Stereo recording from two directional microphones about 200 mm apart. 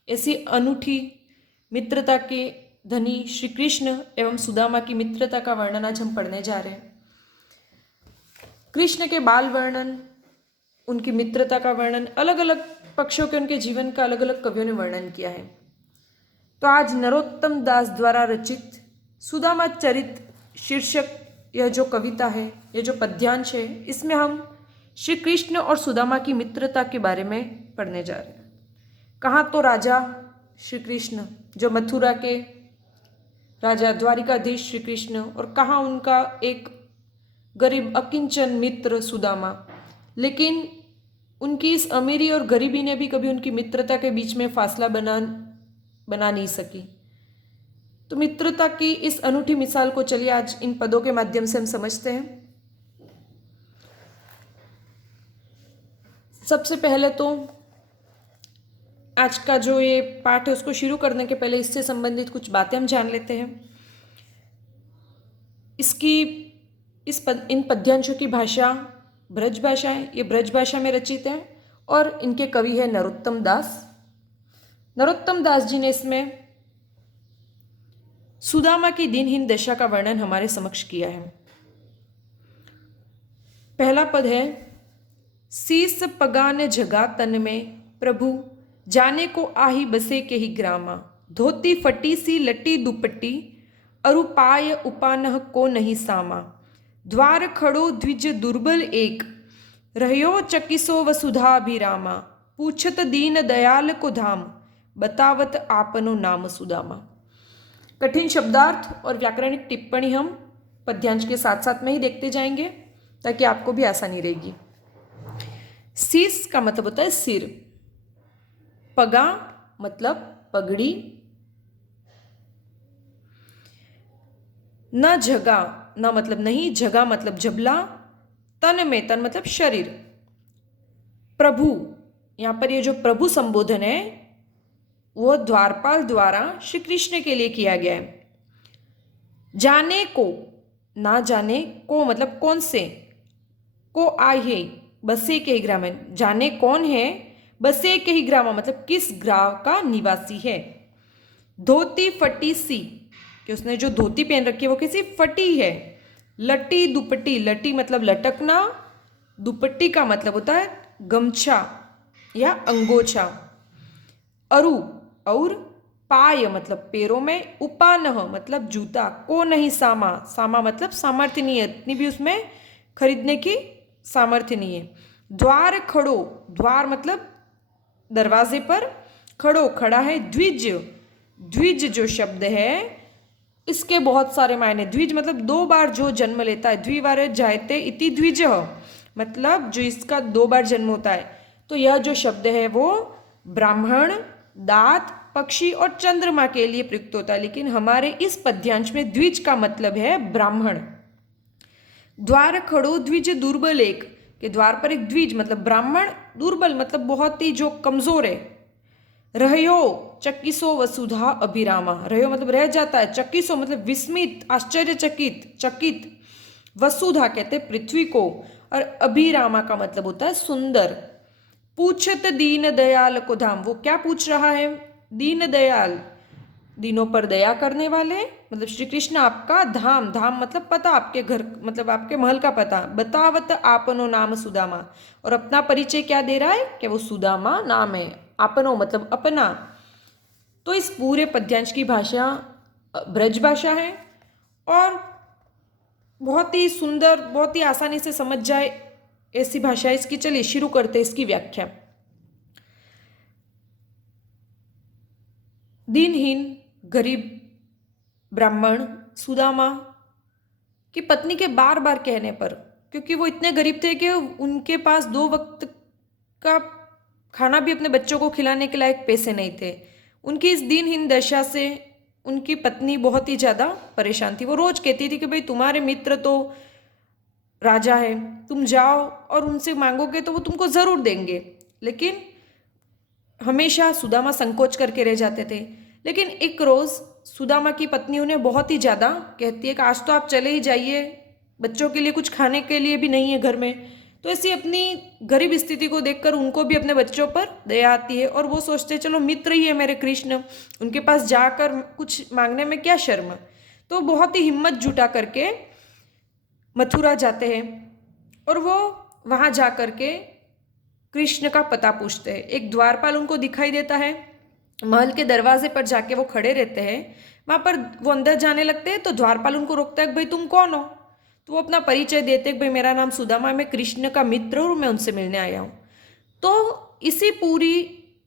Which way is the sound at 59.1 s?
30° left (ahead or behind).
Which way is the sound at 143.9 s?
35° left (ahead or behind).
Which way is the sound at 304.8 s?
40° left (ahead or behind).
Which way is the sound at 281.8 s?
40° left (ahead or behind).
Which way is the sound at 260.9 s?
45° left (ahead or behind).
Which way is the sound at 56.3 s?
25° left (ahead or behind).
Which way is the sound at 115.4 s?
40° left (ahead or behind).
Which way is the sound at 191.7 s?
30° left (ahead or behind).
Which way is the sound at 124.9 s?
40° left (ahead or behind).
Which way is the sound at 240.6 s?
30° left (ahead or behind).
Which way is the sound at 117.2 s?
25° left (ahead or behind).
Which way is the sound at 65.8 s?
30° left (ahead or behind).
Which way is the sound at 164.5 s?
40° left (ahead or behind).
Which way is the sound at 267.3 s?
40° left (ahead or behind).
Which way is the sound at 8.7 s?
20° left (ahead or behind).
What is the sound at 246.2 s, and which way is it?
A woman's voice, 35° left (ahead or behind).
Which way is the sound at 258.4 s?
35° left (ahead or behind).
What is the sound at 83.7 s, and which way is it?
A woman's voice, 35° left (ahead or behind).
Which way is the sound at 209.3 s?
35° left (ahead or behind).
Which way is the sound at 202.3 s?
40° left (ahead or behind).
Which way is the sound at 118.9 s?
40° left (ahead or behind).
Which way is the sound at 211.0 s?
35° left (ahead or behind).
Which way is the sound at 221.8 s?
45° left (ahead or behind).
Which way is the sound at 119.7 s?
20° left (ahead or behind).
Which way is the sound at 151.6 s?
40° left (ahead or behind).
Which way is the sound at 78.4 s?
40° left (ahead or behind).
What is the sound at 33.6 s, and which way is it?
A woman's voice, 25° left (ahead or behind).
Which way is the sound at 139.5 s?
35° left (ahead or behind).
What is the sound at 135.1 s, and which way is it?
Speech, 35° left (ahead or behind).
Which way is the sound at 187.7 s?
40° left (ahead or behind).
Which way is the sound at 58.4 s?
30° left (ahead or behind).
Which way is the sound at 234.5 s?
35° left (ahead or behind).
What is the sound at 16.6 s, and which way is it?
A woman's voice, 10° left (ahead or behind).